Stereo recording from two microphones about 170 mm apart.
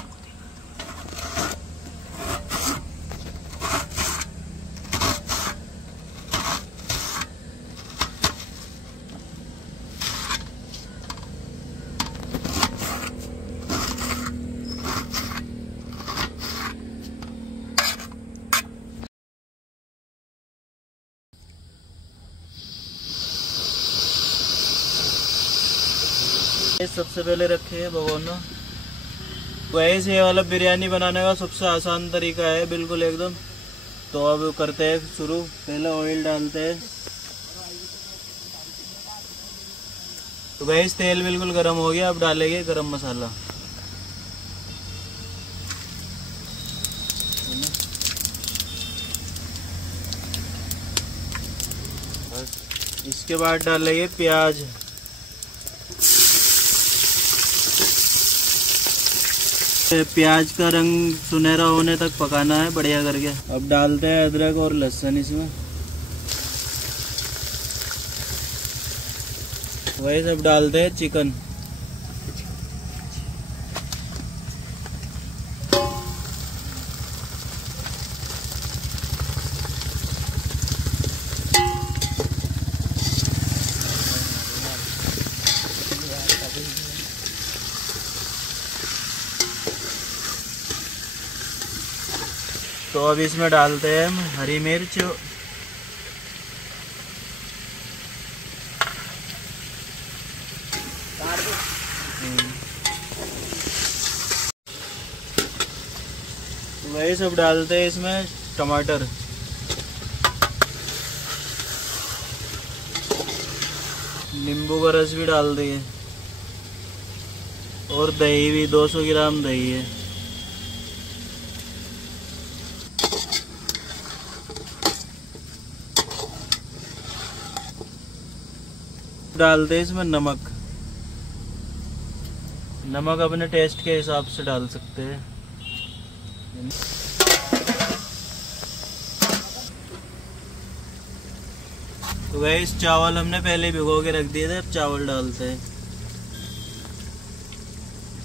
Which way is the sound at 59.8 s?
Centre (ahead or behind).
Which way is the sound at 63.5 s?
55° right (ahead or behind).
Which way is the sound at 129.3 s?
10° right (ahead or behind).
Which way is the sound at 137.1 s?
5° right (ahead or behind).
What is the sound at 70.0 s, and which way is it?
Speech, 55° right (ahead or behind).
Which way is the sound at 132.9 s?
5° right (ahead or behind).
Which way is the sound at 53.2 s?
Centre (ahead or behind).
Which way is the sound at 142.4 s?
Centre (ahead or behind).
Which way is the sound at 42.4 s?
Centre (ahead or behind).